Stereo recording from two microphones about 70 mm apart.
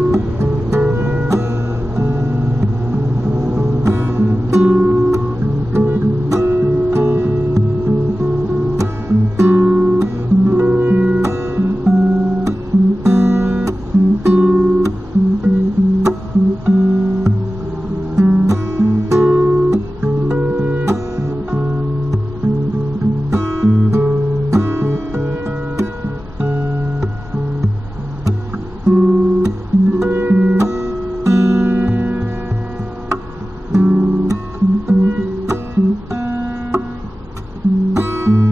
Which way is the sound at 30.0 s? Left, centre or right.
Right.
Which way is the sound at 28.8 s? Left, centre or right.
Centre.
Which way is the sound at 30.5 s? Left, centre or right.
Right.